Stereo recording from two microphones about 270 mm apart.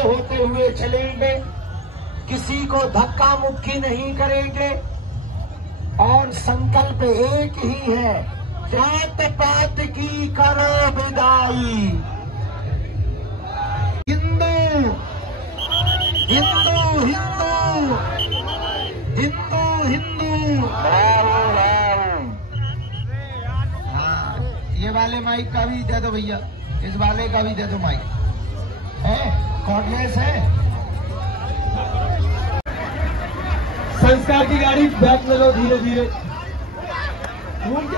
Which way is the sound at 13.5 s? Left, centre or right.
Right.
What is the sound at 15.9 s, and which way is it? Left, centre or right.
Vehicle, right.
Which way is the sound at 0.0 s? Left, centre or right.
Right.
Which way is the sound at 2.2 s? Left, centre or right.
Right.